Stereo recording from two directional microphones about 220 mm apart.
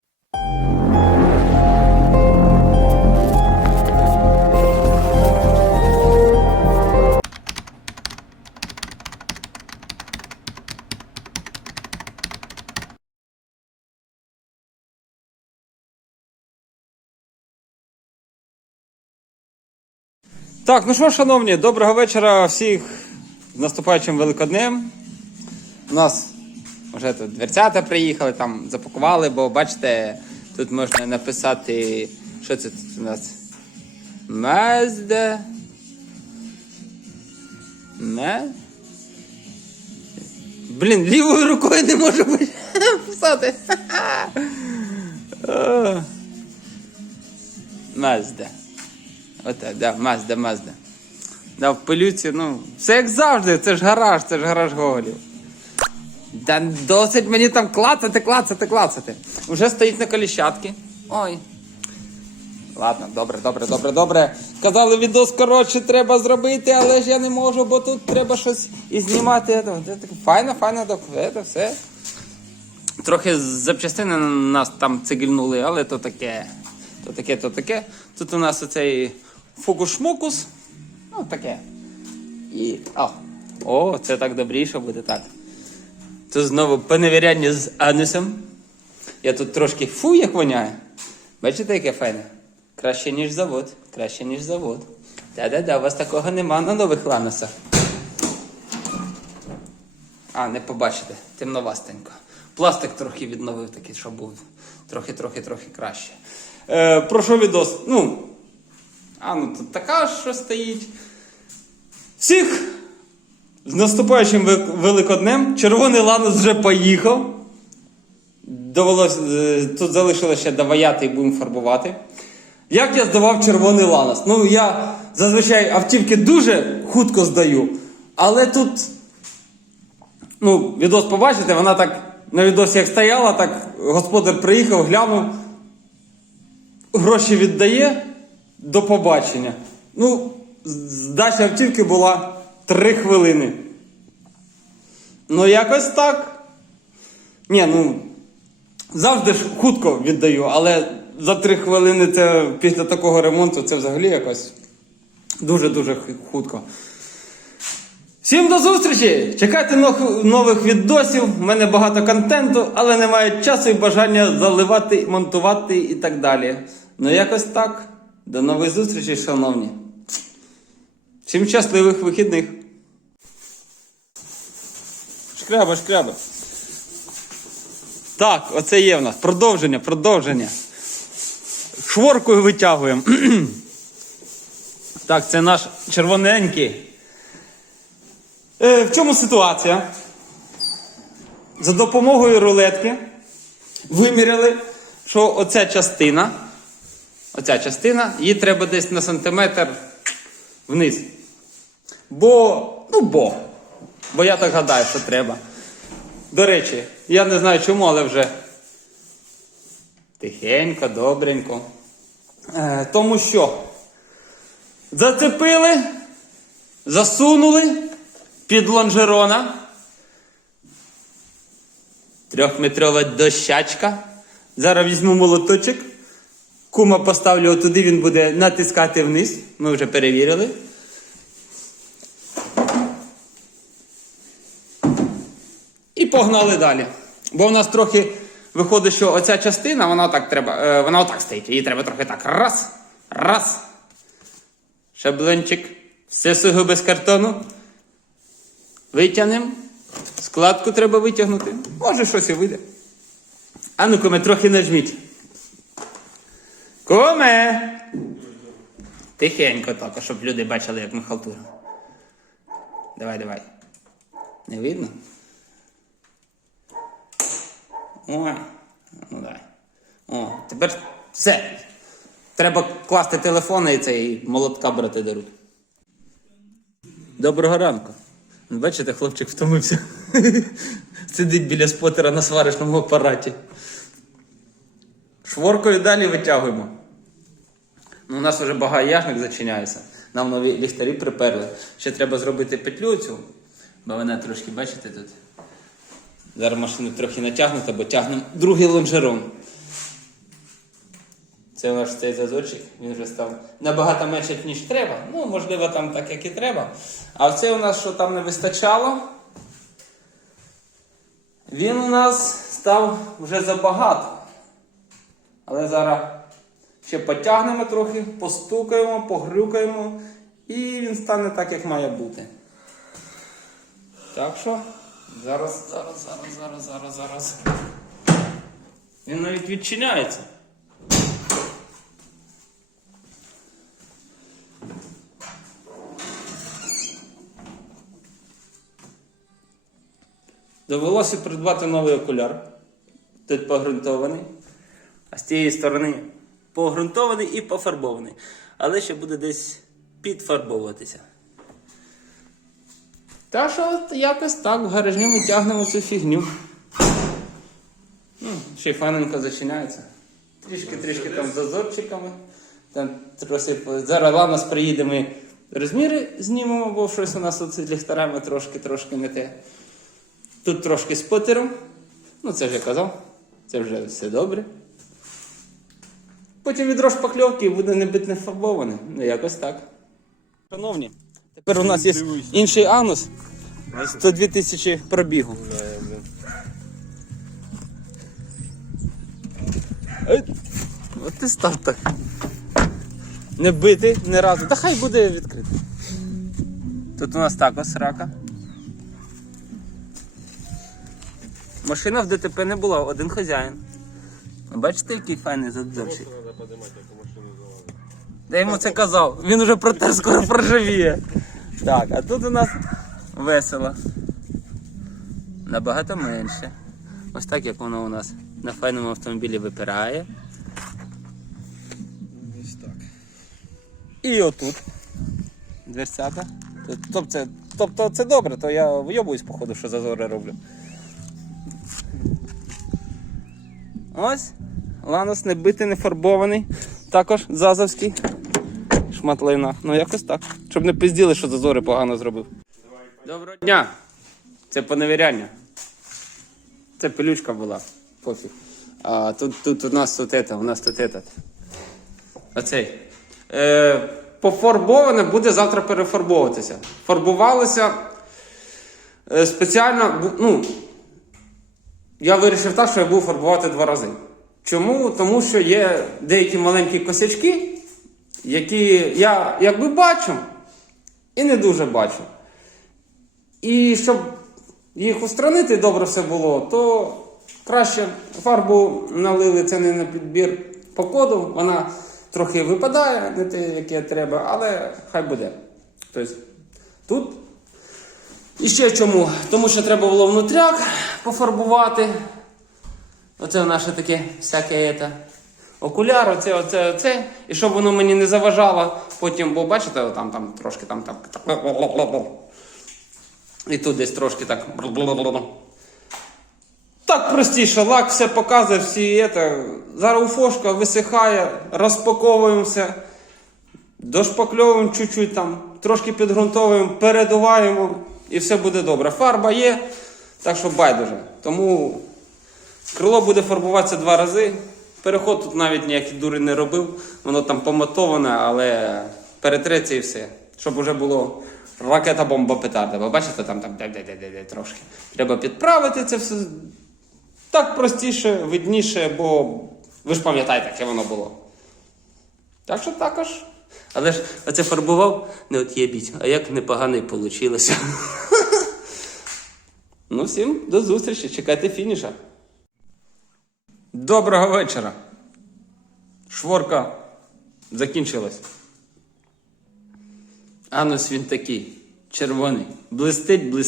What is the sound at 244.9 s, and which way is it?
A man's voice, 5° left (ahead or behind).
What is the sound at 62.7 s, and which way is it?
Speech, 10° left (ahead or behind).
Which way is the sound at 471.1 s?
15° left (ahead or behind).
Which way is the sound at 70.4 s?
Centre (ahead or behind).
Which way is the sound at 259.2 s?
10° left (ahead or behind).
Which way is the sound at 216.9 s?
Centre (ahead or behind).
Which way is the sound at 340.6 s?
25° left (ahead or behind).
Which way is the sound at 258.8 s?
5° left (ahead or behind).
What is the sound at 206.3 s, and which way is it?
A man's voice, 10° left (ahead or behind).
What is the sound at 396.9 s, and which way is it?
A man's voice, 15° left (ahead or behind).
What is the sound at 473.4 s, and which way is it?
Speech, 10° left (ahead or behind).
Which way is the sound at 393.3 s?
20° left (ahead or behind).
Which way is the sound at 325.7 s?
20° left (ahead or behind).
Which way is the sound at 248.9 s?
5° left (ahead or behind).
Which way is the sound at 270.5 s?
10° left (ahead or behind).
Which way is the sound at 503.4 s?
5° left (ahead or behind).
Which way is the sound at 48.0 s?
Centre (ahead or behind).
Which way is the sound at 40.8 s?
Centre (ahead or behind).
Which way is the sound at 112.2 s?
Centre (ahead or behind).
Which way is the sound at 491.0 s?
15° right (ahead or behind).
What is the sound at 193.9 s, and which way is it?
A man's voice, 20° left (ahead or behind).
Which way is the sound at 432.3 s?
Centre (ahead or behind).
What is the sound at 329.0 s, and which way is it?
Speech, 40° left (ahead or behind).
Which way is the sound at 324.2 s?
25° left (ahead or behind).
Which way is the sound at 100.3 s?
5° left (ahead or behind).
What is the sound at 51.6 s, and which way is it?
A man's voice, 5° left (ahead or behind).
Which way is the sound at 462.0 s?
10° left (ahead or behind).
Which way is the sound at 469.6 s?
5° left (ahead or behind).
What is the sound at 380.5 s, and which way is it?
Speech, 20° left (ahead or behind).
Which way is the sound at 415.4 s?
15° left (ahead or behind).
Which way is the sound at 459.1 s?
5° left (ahead or behind).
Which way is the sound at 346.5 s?
20° right (ahead or behind).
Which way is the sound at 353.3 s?
15° left (ahead or behind).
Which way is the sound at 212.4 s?
15° left (ahead or behind).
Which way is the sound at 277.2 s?
25° left (ahead or behind).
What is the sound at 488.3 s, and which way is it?
Speech, 15° left (ahead or behind).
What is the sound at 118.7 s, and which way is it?
A man's voice, centre (ahead or behind).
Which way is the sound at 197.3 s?
5° left (ahead or behind).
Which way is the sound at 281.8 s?
25° left (ahead or behind).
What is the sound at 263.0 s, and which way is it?
A man's voice, 10° left (ahead or behind).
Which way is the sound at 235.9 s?
20° left (ahead or behind).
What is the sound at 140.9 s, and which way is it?
A man's voice, 10° left (ahead or behind).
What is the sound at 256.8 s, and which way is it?
A man's voice, 10° left (ahead or behind).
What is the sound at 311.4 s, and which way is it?
A man's voice, 15° left (ahead or behind).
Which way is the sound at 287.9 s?
20° left (ahead or behind).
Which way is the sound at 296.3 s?
30° left (ahead or behind).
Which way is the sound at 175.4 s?
20° left (ahead or behind).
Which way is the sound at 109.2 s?
Centre (ahead or behind).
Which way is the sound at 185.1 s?
5° left (ahead or behind).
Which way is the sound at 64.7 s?
30° left (ahead or behind).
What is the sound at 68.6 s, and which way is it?
Speech, 10° left (ahead or behind).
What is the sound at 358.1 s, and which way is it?
A man's voice, 30° left (ahead or behind).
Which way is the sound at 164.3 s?
10° left (ahead or behind).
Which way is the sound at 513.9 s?
5° left (ahead or behind).